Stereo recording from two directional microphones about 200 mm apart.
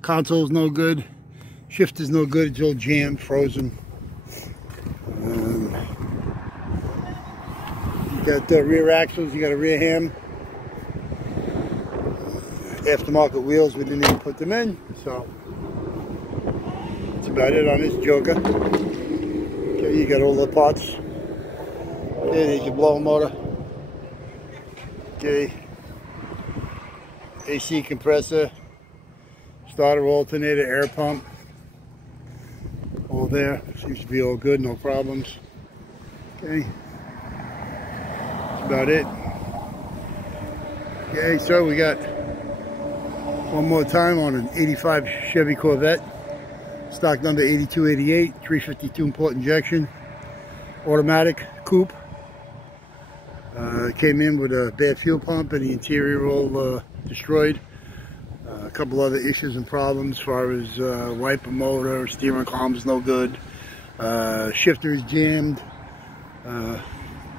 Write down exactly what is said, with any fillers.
Console's no good. Shifter's no good. It's all jammed, frozen. Um, you got the rear axles. You got a rear ham. Aftermarket wheels. We didn't even put them in. So that's about it on this Joker. Okay, you got all the parts. Okay, there's your blower motor. Okay, A C compressor, starter, alternator, air pump, all there. Seems to be all good, no problems. Okay, that's about it. Okay, so we got one more time on an eighty-five Chevy Corvette, stock number eighty-two eighty-eight, three fifty-two port injection, automatic coupe. Uh, came in with a bad fuel pump and the interior all uh, destroyed. Uh, a couple other issues and problems as far as uh, wiper motor, steering column's no good, uh, shifter is jammed, uh,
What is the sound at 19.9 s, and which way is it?
Speech, 10° left (ahead or behind).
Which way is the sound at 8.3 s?
15° left (ahead or behind).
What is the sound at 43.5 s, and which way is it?
Speech, 15° left (ahead or behind).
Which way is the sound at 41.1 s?
15° left (ahead or behind).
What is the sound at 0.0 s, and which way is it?
Speech, 10° right (ahead or behind).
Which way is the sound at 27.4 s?
5° left (ahead or behind).